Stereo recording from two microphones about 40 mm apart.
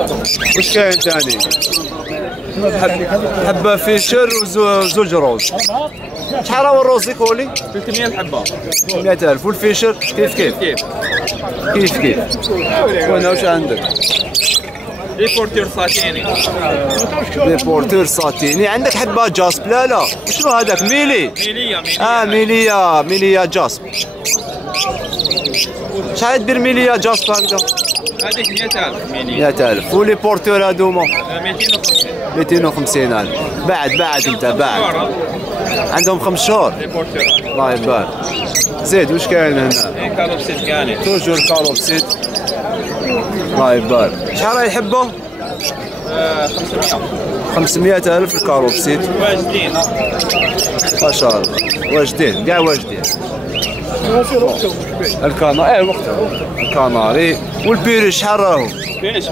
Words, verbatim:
وش كاين ثاني؟ حبه فيشر وزوج روز. شحال هو الروز يكولي؟ ثلاثمية الحبه. ثلاثمية ألف. والفيشر كيف كيف؟ كيف كيف كيف. وهنا واش عندك؟ ديبورتور ساتيني. ديبورتور ساتيني. عندك حبه جاسب؟ لا لا. شنو هذاك؟ ميلي؟ ميليه ميليه. اه ميليه ميليه جاسب. شحال دير ميليه جاسب هكذا؟ هذيك مئة ألف ميليه. مئة ألف. ولي بورتور هذوما؟ مئتين وخمسين. مئتين وخمسين ألف. بعد بعد انت بعد. عندهم خمس شهور. الله يبارك. زيد واش كاين هنا؟ كالوبسيت كاين. توجور كالوبسيت. الله يبارك. شحال راهي الحبه؟ خمسمية. خمسمية ألف الكالوبسيت. واجدين. ما شاء الله. واجدين كاع واجدين. الكانا ايه وقتها الكناري. والبيري شحال راهو؟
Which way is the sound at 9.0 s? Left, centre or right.
Centre.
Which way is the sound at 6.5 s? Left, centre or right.
Centre.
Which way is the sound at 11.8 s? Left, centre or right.
Centre.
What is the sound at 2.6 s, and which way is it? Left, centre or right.
Speech, centre.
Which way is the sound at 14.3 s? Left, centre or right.
Centre.